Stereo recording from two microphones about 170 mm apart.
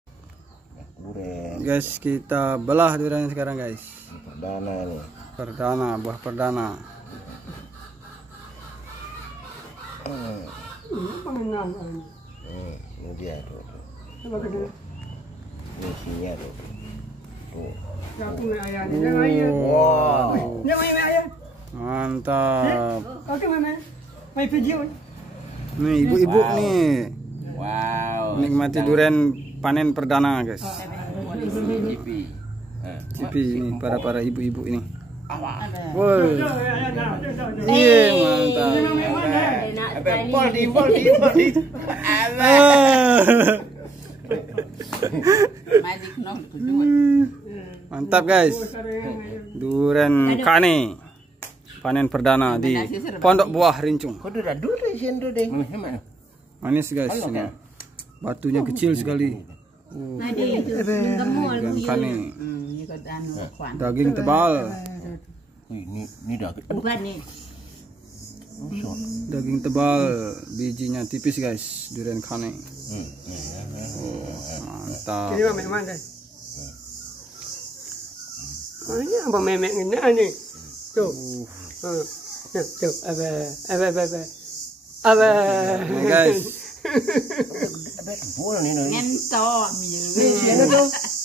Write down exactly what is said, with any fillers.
Durian. Guys, kita belah durian sekarang guys. Perdana ini. Perdana, buah perdana. Hmm. Hmm, ini dia tuh. Ini isinya tuh. Tuh. Wow. Mantap. Nih ibu-ibu wow. nih. Wow. Nikmati durian panen perdana guys. Cipi ini para para ibu-ibu ini. Wow. Iya mantap. Body body body. Mantap guys. Durian kane panen perdana di Pondok Buah Rincung. Manis guys ini. Batunya kecil sekali. Oh. Durian kane. Daging tebal. Ini ini daging. Bukan nih. Daging tebal, bijinya tipis guys, durian kane. Oh, mantap. Ini memek mana? Oh, ini apa memek ini ani? Tuh. Uh. Tuh, tuh, apa apa apa apa. Apa guys. Apa bol ni. Ngentok. Ni tuh.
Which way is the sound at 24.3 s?
45° left (ahead or behind).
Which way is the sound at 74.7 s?
5° right (ahead or behind).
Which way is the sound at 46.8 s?
10° right (ahead or behind).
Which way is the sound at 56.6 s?
10° right (ahead or behind).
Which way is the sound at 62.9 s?
65° left (ahead or behind).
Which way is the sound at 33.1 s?
10° right (ahead or behind).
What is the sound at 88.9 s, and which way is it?
Cricket, 50° left (ahead or behind).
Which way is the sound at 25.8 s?
Centre (ahead or behind).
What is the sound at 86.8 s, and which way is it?
Speech, centre (ahead or behind).